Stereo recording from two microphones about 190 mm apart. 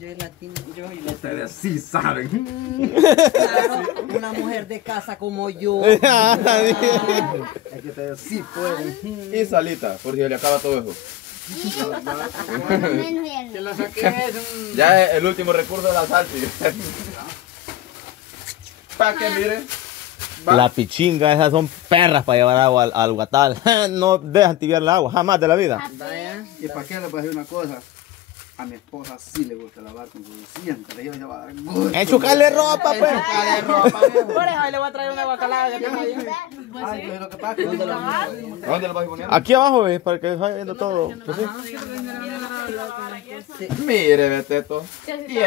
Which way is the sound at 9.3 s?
45° right (ahead or behind).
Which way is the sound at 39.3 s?
15° right (ahead or behind).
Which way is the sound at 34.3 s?
65° right (ahead or behind).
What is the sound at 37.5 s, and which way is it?
Speech, 20° left (ahead or behind).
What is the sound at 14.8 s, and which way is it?
Speech, 70° right (ahead or behind).